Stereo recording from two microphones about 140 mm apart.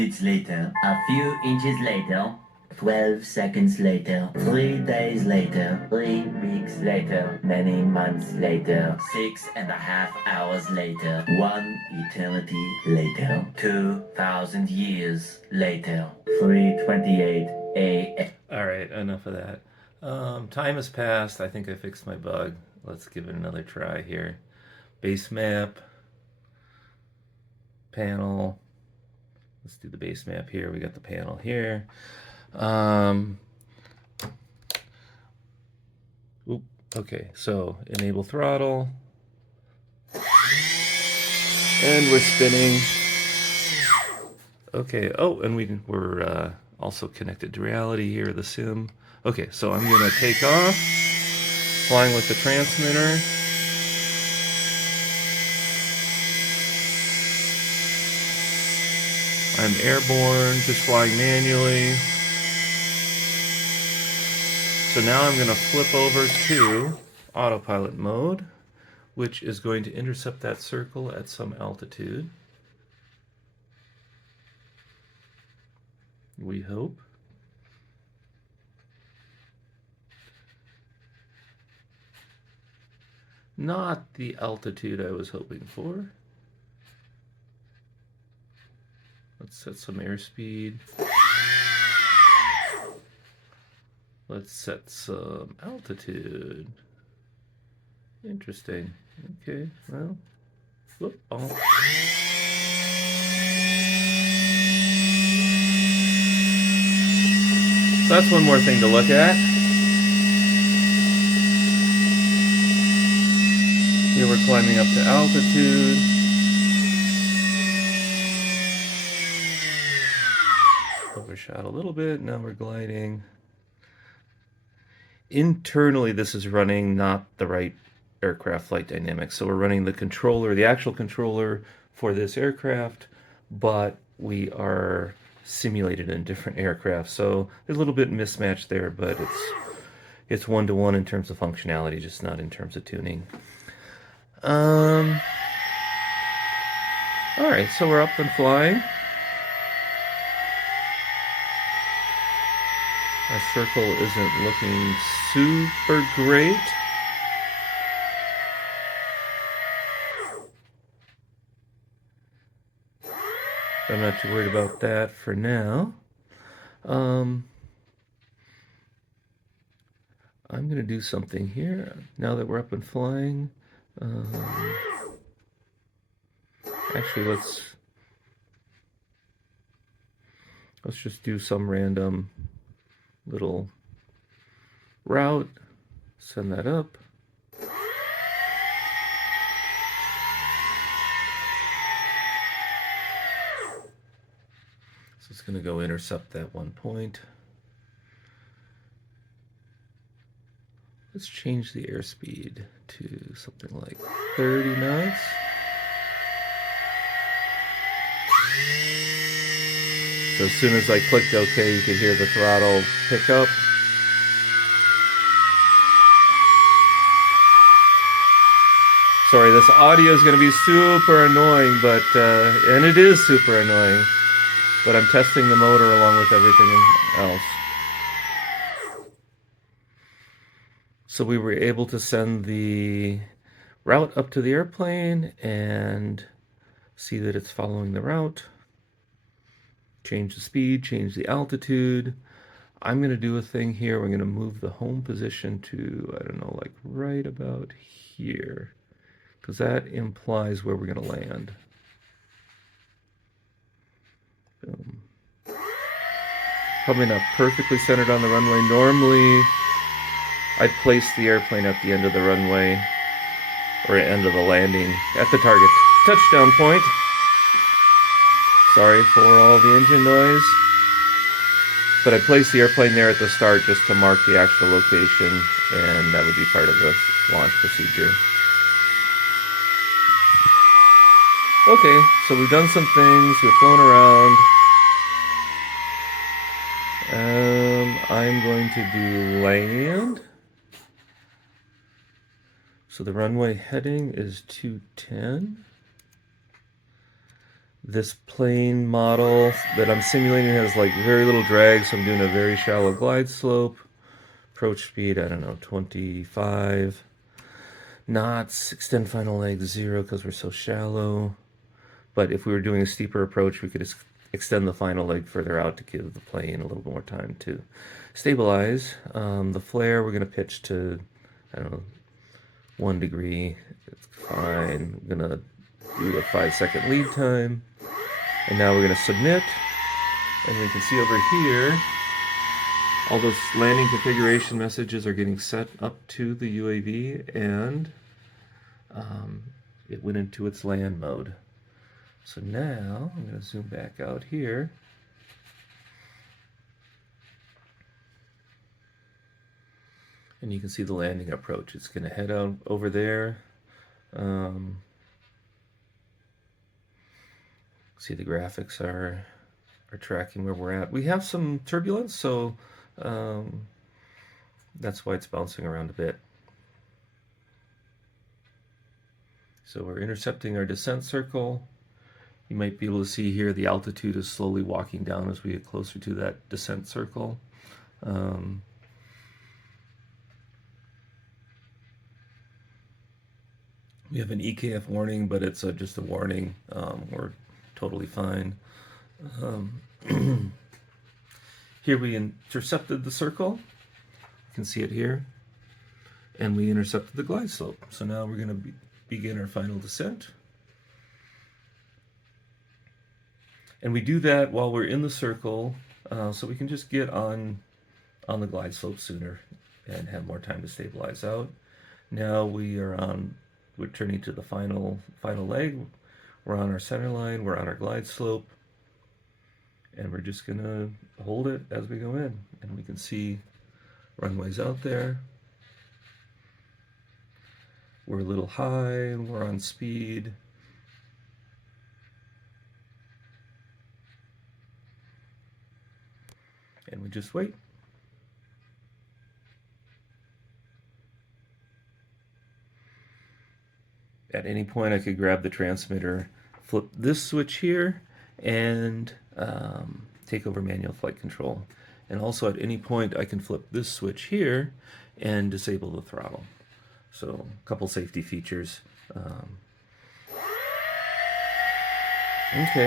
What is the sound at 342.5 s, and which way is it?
Speech, 5° right (ahead or behind).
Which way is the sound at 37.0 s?
5° right (ahead or behind).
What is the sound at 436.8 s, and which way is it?
Speech, centre (ahead or behind).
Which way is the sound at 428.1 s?
5° right (ahead or behind).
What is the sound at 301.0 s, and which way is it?
Speech, 20° right (ahead or behind).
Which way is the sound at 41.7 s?
10° left (ahead or behind).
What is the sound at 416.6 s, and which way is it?
Speech, 10° right (ahead or behind).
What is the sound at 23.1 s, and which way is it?
Speech, 5° right (ahead or behind).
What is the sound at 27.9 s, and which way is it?
Speech, 10° right (ahead or behind).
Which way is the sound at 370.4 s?
5° right (ahead or behind).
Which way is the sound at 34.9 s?
Centre (ahead or behind).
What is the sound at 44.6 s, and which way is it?
Speech, 15° right (ahead or behind).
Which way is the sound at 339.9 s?
5° right (ahead or behind).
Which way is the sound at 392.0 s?
15° right (ahead or behind).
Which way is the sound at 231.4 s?
15° right (ahead or behind).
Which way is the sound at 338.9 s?
5° right (ahead or behind).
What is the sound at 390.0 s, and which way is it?
Speech, 10° right (ahead or behind).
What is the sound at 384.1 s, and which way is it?
Speech, 5° right (ahead or behind).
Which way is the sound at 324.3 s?
20° right (ahead or behind).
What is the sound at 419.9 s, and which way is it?
Speech, 10° right (ahead or behind).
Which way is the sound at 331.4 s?
10° right (ahead or behind).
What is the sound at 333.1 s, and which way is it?
Speech, 10° right (ahead or behind).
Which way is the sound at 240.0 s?
20° right (ahead or behind).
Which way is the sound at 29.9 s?
10° right (ahead or behind).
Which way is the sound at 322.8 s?
20° right (ahead or behind).